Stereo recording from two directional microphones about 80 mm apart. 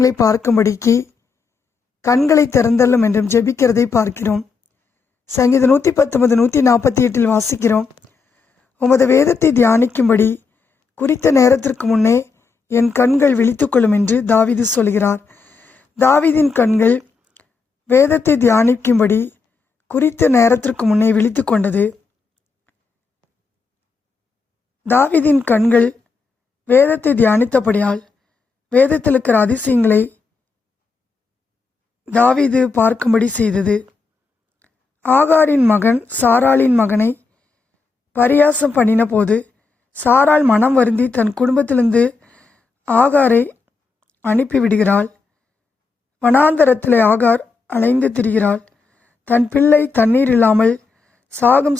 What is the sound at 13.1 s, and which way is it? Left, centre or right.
Speech, left.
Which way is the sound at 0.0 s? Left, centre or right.
Left.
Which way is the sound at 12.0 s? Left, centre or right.
Left.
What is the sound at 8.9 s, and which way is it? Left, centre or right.
Speech, left.